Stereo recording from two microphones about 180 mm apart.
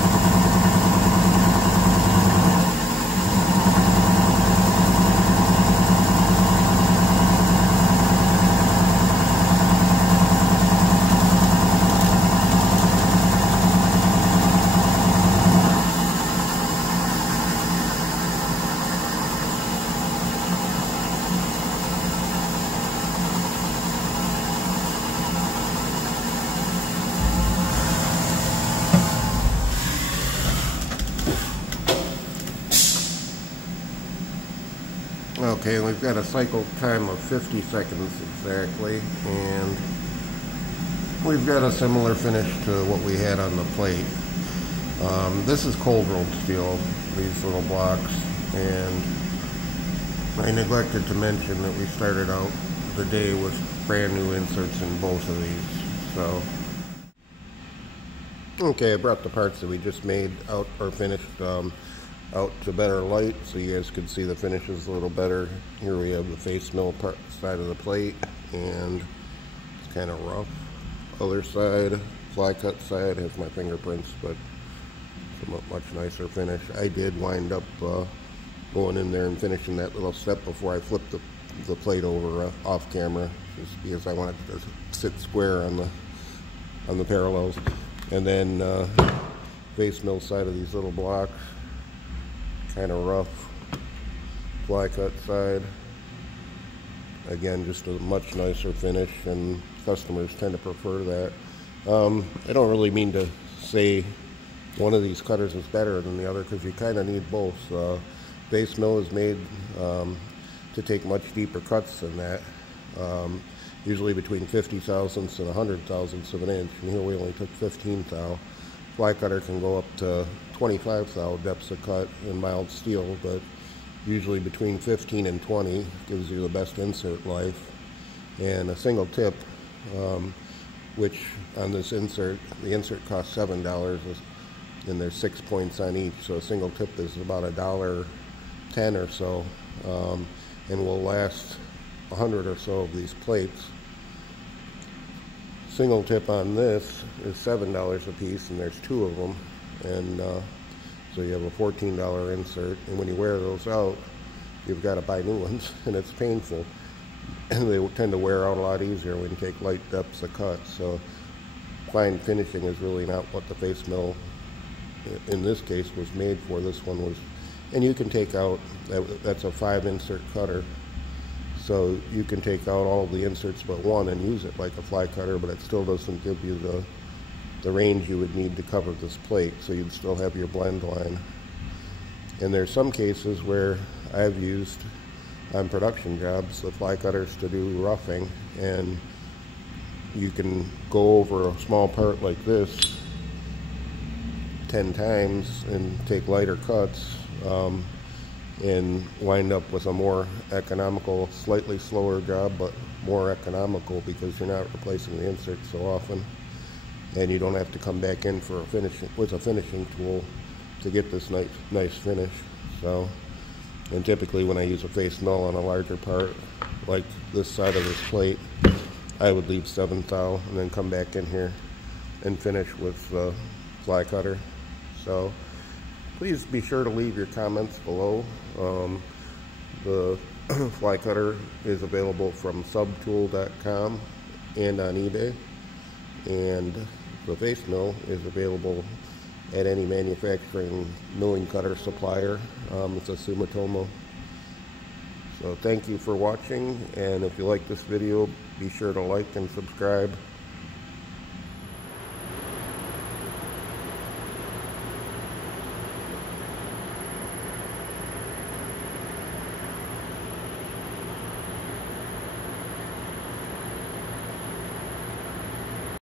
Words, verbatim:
Okay, we've got a cycle time of fifty seconds exactly, and we've got a similar finish to what we had on the plate. Um, this is cold rolled steel, these little blocks, and I neglected to mention that we started out the day with brand new inserts in both of these. So, okay, I brought the parts that we just made out or finished um, out to better light so you guys could see the finishes a little better. Here we have the face mill part side of the plate, and it's kind of rough. Other side, fly cut side, has my fingerprints, but it's a much nicer finish. I did wind up uh, going in there and finishing that little step before I flipped the, the plate over uh, off camera, just because I wanted to sit square on the on the parallels. And then uh, face mill side of these little blocks, kind of rough. Fly cut side, again, just a much nicer finish, and customers tend to prefer that. Um, I don't really mean to say one of these cutters is better than the other, because you kind of need both. Uh, face mill is made um, to take much deeper cuts than that, um, usually between fifty thousandths and one hundred thousandths of an inch, and here we only took fifteen thou. Fly cutter can go up to twenty-five thou depths of cut in mild steel, but usually between fifteen and twenty gives you the best insert life. And a single tip, um, which on this insert, the insert costs seven dollars, and there's six points on each, so a single tip is about a dollar ten or so, um, and will last a hundred or so of these plates. Single tip on this is seven dollars a piece, and there's two of them, and uh, so you have a fourteen dollar insert, and when you wear those out, you've got to buy new ones, and it's painful, and they tend to wear out a lot easier when you take light depths of cut. So fine finishing is really not what the face mill in this case was made for. This one was, and you can take out, that, that's a five insert cutter, so you can take out all of the inserts but one and use it like a fly cutter, but it still doesn't give you the the range you would need to cover this plate, so you'd still have your blend line. And there's some cases where I've used on production jobs the fly cutters to do roughing, and you can go over a small part like this ten times and take lighter cuts, um, and wind up with a more economical, slightly slower job, but more economical because you're not replacing the inserts so often, and you don't have to come back in for a finishing with a finishing tool to get this nice nice finish. So, and typically when I use a face mill on a larger part like this side of this plate, I would leave seven thou and then come back in here and finish with the fly cutter. So please be sure to leave your comments below. Um, the fly cutter is available from subtool dot com and on eBay, and the face mill is available at any manufacturing milling cutter supplier. Um, it's a Sumitomo. So thank you for watching, and if you like this video, be sure to like and subscribe.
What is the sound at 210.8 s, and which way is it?
Speech, 25° left (ahead or behind).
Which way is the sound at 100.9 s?
10° left (ahead or behind).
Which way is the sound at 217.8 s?
5° left (ahead or behind).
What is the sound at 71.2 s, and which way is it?
Speech, 30° left (ahead or behind).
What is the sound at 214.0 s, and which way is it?
Speech, 30° left (ahead or behind).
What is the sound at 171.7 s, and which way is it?
Speech, 20° left (ahead or behind).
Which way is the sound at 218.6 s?
15° right (ahead or behind).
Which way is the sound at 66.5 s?
30° left (ahead or behind).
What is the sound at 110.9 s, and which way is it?
Speech, 20° left (ahead or behind).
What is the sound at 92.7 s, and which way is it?
Speech, 15° left (ahead or behind).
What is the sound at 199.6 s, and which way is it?
Speech, 20° left (ahead or behind).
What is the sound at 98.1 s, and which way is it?
Speech, 30° left (ahead or behind).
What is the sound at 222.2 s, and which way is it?
Speech, 15° left (ahead or behind).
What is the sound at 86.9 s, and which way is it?
Speech, 35° left (ahead or behind).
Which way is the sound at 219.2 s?
30° left (ahead or behind).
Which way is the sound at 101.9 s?
30° left (ahead or behind).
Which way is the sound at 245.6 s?
20° left (ahead or behind).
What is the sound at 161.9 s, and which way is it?
Speech, 25° left (ahead or behind).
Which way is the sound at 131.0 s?
30° left (ahead or behind).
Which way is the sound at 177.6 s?
25° left (ahead or behind).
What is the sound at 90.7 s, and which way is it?
Speech, 10° left (ahead or behind).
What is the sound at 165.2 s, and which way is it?
Speech, 25° left (ahead or behind).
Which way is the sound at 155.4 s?
25° left (ahead or behind).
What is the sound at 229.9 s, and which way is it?
Speech, 15° left (ahead or behind).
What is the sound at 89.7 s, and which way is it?
Speech, 25° left (ahead or behind).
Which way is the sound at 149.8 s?
25° left (ahead or behind).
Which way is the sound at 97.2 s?
15° left (ahead or behind).